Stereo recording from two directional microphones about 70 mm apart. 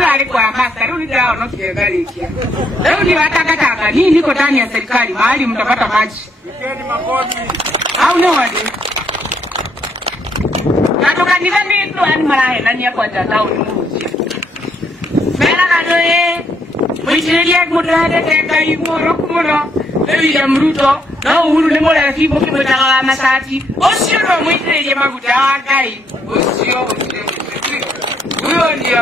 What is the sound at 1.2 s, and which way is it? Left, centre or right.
A man's voice, centre.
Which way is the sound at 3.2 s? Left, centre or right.
Centre.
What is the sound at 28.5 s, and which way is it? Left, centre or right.
A man's voice, centre.